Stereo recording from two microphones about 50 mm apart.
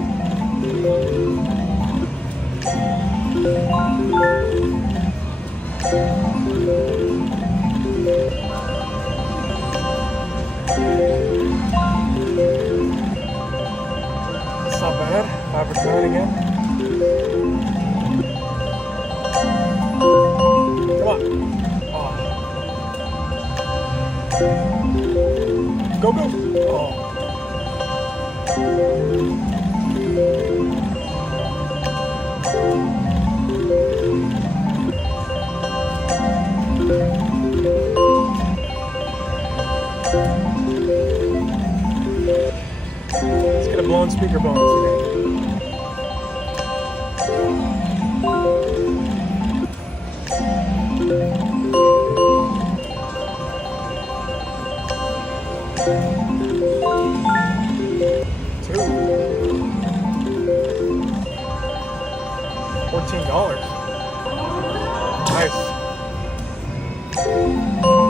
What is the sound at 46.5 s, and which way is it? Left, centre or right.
Music, centre.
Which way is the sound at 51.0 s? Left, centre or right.
Centre.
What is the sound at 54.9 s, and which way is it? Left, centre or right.
Music, centre.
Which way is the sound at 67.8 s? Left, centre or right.
Centre.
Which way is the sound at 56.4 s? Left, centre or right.
Centre.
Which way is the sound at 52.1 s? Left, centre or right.
Centre.